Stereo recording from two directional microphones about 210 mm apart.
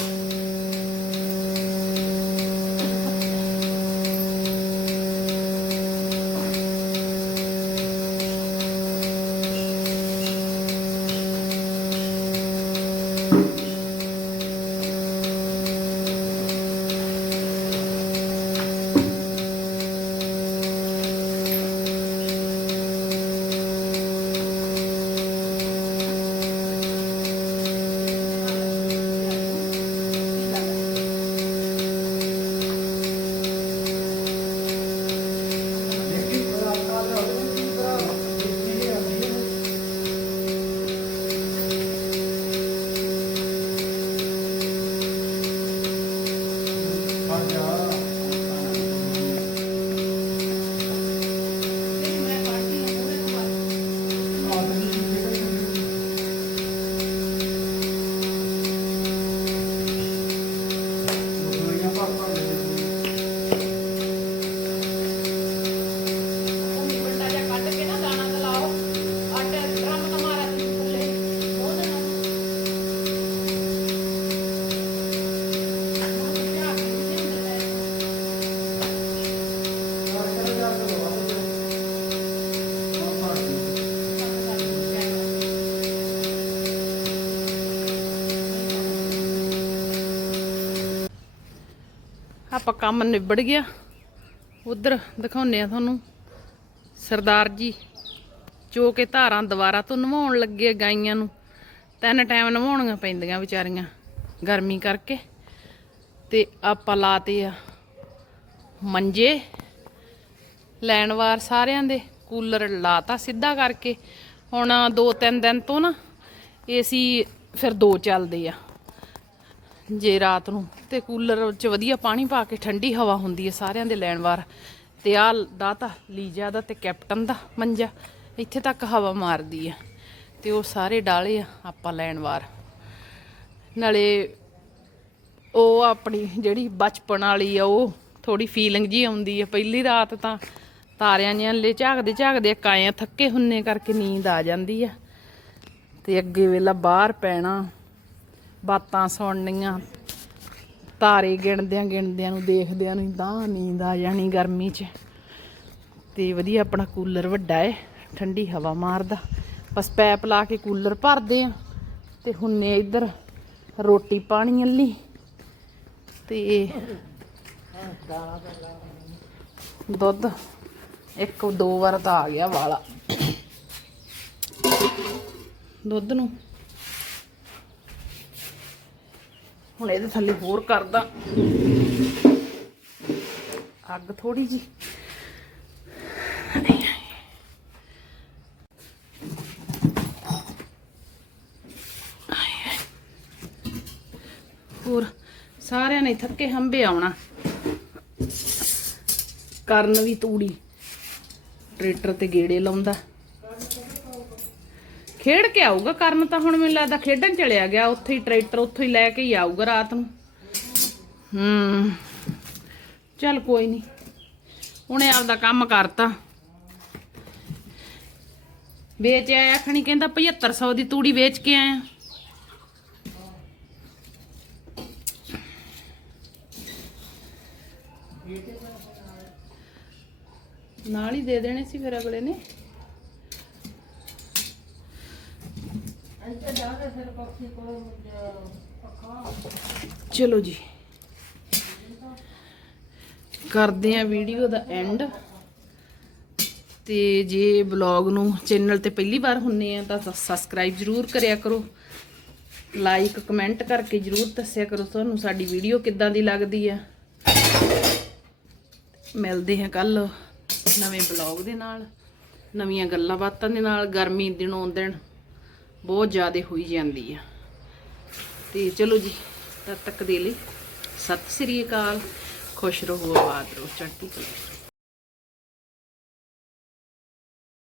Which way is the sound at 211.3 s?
Centre (ahead or behind).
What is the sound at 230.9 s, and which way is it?
Speech, centre (ahead or behind).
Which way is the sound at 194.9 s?
5° left (ahead or behind).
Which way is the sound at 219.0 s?
15° left (ahead or behind).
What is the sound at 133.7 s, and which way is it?
Speech, 5° left (ahead or behind).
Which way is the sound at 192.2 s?
10° left (ahead or behind).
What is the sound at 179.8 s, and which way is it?
Speech, 15° right (ahead or behind).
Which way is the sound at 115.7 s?
10° right (ahead or behind).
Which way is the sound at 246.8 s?
Centre (ahead or behind).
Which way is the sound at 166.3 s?
Centre (ahead or behind).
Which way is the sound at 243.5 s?
Centre (ahead or behind).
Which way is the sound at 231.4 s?
Centre (ahead or behind).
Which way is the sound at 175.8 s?
25° right (ahead or behind).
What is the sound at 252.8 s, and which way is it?
Speech, 5° right (ahead or behind).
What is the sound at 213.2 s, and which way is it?
Speech, 10° left (ahead or behind).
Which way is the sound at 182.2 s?
30° left (ahead or behind).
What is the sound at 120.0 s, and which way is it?
Speech, 5° right (ahead or behind).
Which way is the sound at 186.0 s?
10° left (ahead or behind).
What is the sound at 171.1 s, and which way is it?
Speech, 10° right (ahead or behind).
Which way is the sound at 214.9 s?
15° left (ahead or behind).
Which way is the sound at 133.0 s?
Centre (ahead or behind).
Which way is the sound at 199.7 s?
10° left (ahead or behind).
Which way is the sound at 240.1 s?
5° left (ahead or behind).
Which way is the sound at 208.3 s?
10° left (ahead or behind).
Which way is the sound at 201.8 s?
5° left (ahead or behind).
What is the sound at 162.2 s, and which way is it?
Speech, 20° right (ahead or behind).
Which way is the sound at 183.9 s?
10° right (ahead or behind).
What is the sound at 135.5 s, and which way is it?
A woman's voice, 10° right (ahead or behind).